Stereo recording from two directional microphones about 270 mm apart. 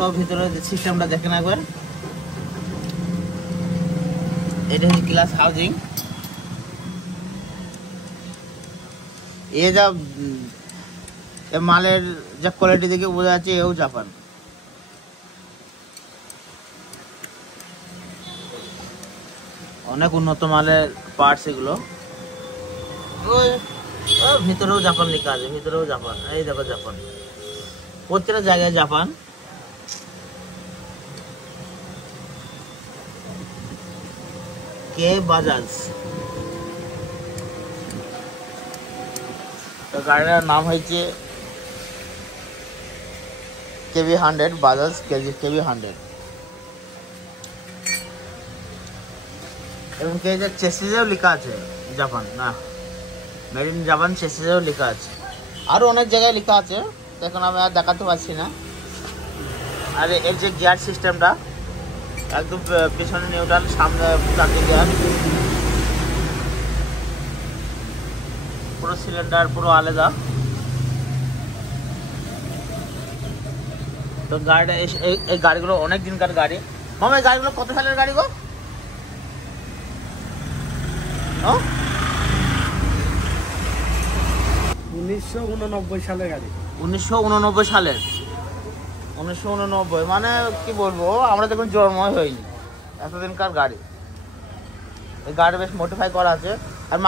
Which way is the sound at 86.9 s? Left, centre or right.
Centre.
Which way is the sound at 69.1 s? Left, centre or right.
Centre.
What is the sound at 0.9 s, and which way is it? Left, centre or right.
Speech, centre.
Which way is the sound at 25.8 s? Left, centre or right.
Centre.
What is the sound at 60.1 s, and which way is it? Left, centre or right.
Speech, centre.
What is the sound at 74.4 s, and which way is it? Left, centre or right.
Speech, right.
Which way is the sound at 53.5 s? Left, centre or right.
Centre.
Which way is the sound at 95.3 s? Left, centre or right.
Centre.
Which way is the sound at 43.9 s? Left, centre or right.
Centre.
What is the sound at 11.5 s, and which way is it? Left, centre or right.
A man's voice, centre.